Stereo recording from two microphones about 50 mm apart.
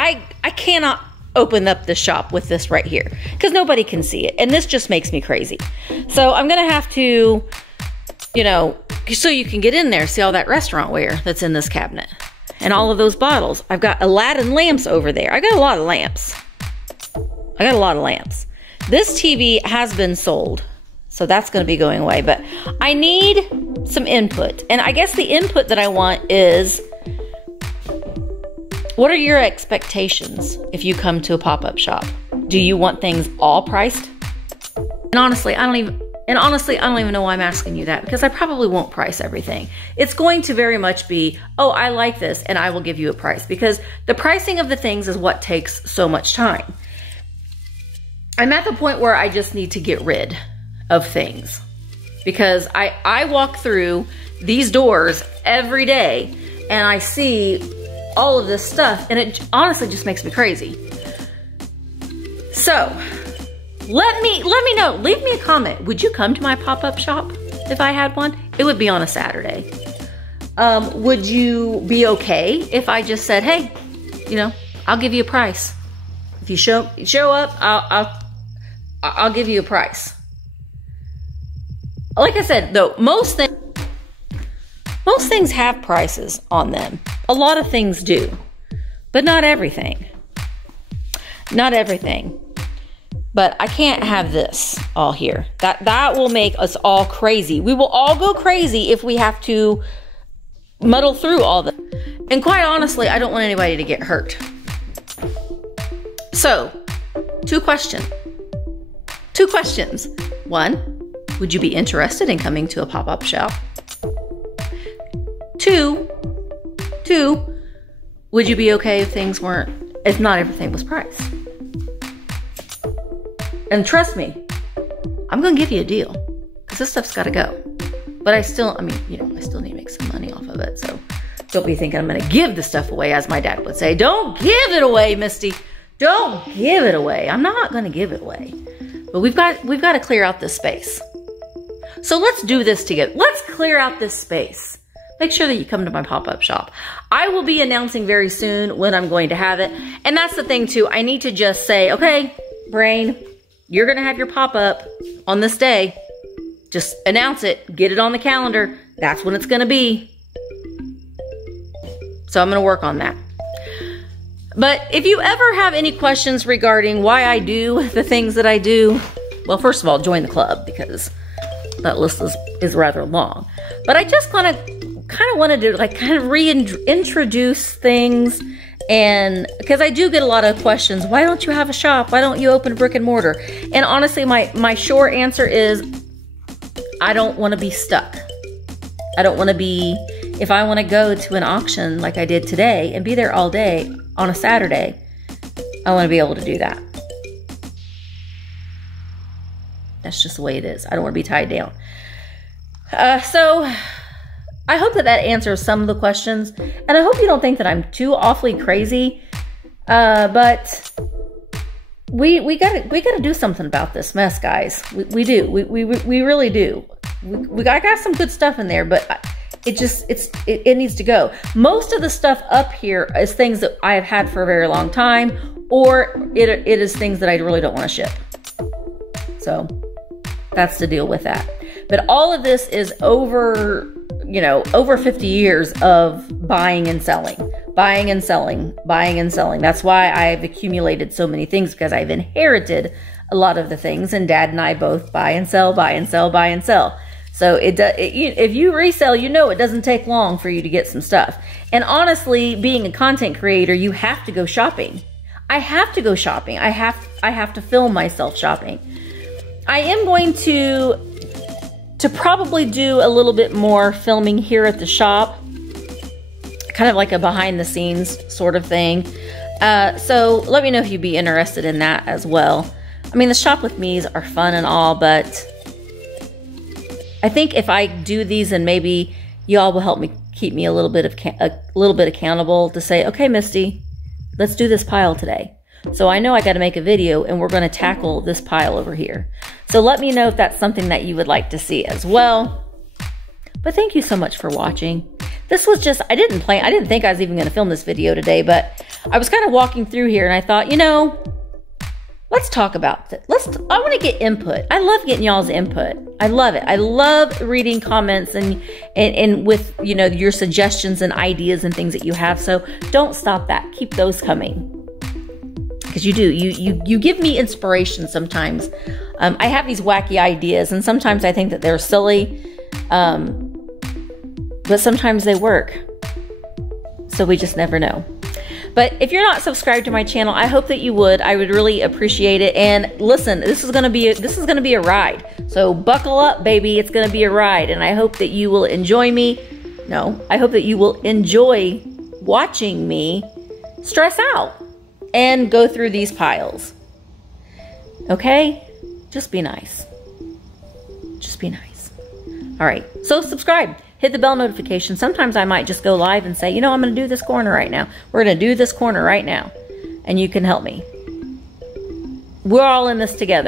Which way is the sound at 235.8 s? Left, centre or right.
Centre.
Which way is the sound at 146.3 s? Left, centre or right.
Centre.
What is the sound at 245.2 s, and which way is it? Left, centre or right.
Speech, right.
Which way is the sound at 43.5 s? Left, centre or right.
Right.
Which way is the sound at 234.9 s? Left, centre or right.
Right.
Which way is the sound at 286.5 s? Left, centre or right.
Right.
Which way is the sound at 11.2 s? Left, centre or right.
Centre.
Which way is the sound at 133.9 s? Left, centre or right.
Right.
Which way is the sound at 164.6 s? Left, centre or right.
Centre.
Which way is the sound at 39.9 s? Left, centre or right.
Right.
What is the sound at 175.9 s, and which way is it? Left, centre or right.
A woman's voice, centre.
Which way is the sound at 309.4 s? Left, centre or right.
Centre.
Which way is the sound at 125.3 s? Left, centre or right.
Centre.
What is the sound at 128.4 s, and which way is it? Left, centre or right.
A man's voice, centre.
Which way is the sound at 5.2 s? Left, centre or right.
Right.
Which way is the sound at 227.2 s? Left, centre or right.
Centre.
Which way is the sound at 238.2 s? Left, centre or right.
Right.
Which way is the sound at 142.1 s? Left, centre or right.
Centre.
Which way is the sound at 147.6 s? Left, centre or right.
Right.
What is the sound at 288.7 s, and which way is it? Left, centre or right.
A woman's voice, right.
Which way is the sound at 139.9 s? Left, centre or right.
Centre.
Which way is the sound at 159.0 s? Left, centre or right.
Right.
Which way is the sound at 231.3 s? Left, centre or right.
Centre.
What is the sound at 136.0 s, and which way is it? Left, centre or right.
Speech, right.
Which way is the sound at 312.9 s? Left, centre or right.
Right.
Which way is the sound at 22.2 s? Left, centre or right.
Right.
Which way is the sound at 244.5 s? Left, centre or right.
Right.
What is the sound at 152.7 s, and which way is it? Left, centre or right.
A woman's voice, right.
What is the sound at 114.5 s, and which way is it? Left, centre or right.
Music, centre.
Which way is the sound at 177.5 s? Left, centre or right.
Right.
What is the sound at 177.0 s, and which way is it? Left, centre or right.
Speech, right.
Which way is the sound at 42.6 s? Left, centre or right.
Right.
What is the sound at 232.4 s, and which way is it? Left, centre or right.
A woman's voice, centre.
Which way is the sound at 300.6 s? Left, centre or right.
Centre.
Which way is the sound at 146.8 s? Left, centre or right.
Right.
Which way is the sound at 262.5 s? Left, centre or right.
Right.